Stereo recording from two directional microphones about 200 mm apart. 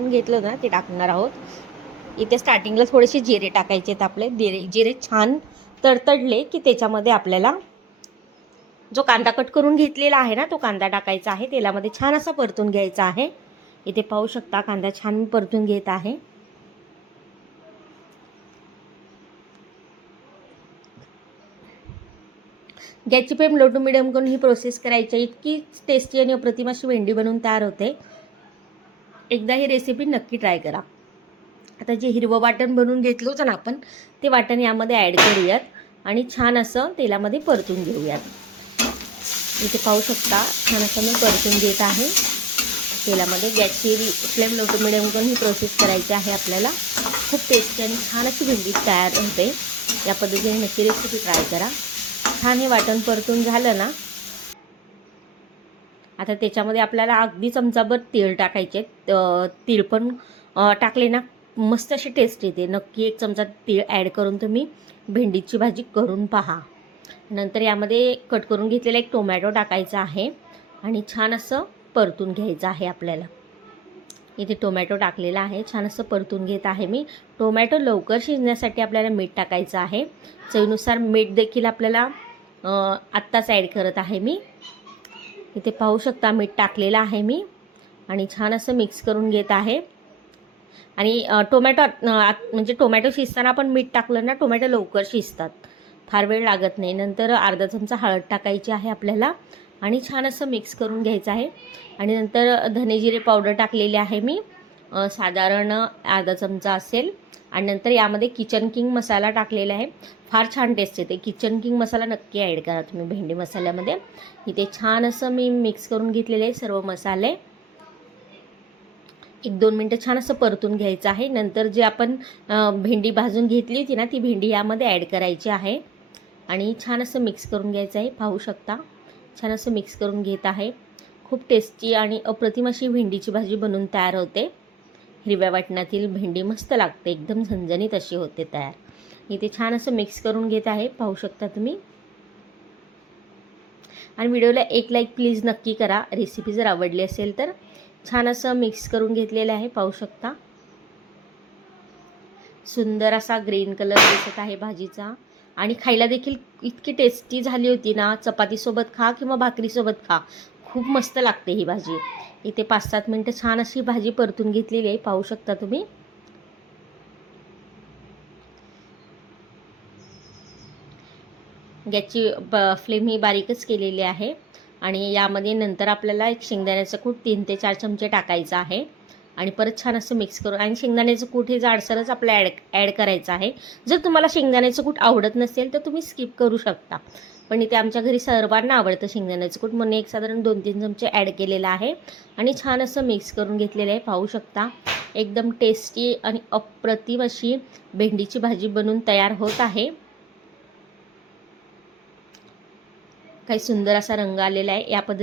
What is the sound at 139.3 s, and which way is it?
A woman's voice, 10° right (ahead or behind).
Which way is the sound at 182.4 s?
25° right (ahead or behind).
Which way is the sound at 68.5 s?
25° right (ahead or behind).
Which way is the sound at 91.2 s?
25° right (ahead or behind).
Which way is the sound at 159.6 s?
20° right (ahead or behind).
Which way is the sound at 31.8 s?
30° right (ahead or behind).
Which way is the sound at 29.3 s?
30° right (ahead or behind).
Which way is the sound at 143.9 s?
15° right (ahead or behind).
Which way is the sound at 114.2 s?
20° right (ahead or behind).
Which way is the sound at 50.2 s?
30° right (ahead or behind).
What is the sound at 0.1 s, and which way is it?
A woman's voice, 35° right (ahead or behind).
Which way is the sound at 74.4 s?
25° right (ahead or behind).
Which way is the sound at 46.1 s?
25° right (ahead or behind).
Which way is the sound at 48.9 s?
30° right (ahead or behind).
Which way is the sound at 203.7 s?
20° right (ahead or behind).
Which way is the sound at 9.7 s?
30° right (ahead or behind).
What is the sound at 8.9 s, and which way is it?
A woman's voice, 5° right (ahead or behind).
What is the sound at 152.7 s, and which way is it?
A woman's voice, 10° right (ahead or behind).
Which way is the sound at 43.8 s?
25° right (ahead or behind).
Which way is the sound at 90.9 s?
25° right (ahead or behind).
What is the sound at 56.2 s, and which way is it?
A woman's voice, 25° right (ahead or behind).